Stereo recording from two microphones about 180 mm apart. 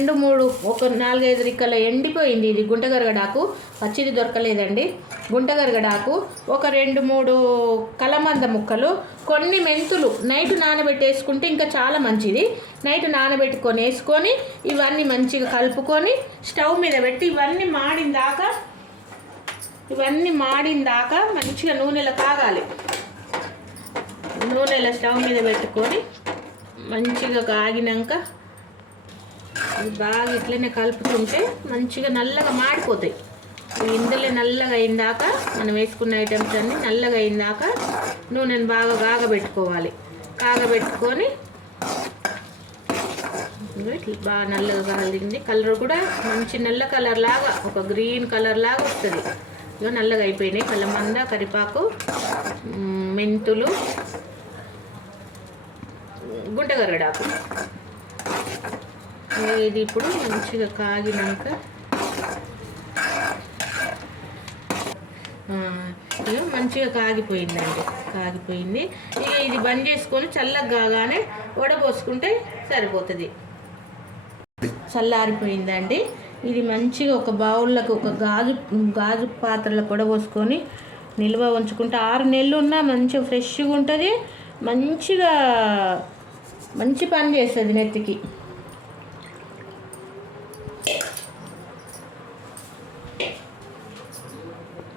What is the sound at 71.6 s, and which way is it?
A man's voice, 50° right (ahead or behind).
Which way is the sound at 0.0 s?
25° right (ahead or behind).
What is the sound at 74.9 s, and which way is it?
A woman's voice, 30° right (ahead or behind).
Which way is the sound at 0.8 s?
40° right (ahead or behind).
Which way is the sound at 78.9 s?
25° right (ahead or behind).